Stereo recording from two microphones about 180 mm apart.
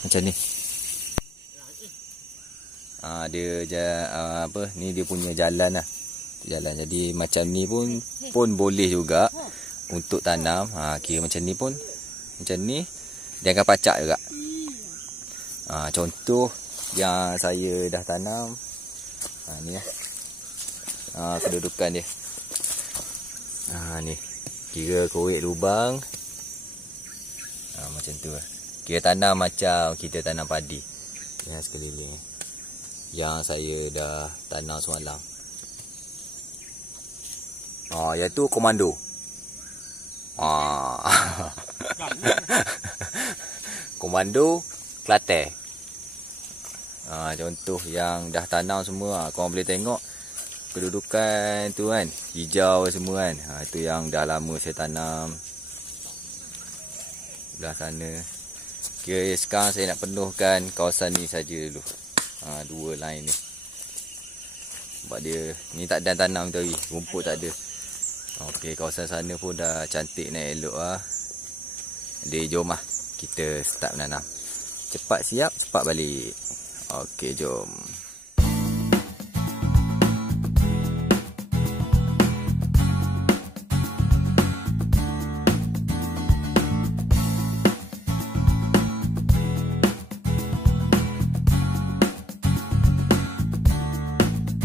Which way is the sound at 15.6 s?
Centre (ahead or behind).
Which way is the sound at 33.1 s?
30° left (ahead or behind).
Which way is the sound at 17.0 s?
5° left (ahead or behind).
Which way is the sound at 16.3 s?
15° right (ahead or behind).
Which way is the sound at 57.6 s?
10° right (ahead or behind).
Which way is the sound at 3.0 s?
5° left (ahead or behind).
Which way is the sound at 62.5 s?
Centre (ahead or behind).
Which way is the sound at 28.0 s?
10° left (ahead or behind).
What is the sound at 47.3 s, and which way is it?
Speech, centre (ahead or behind).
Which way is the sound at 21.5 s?
Centre (ahead or behind).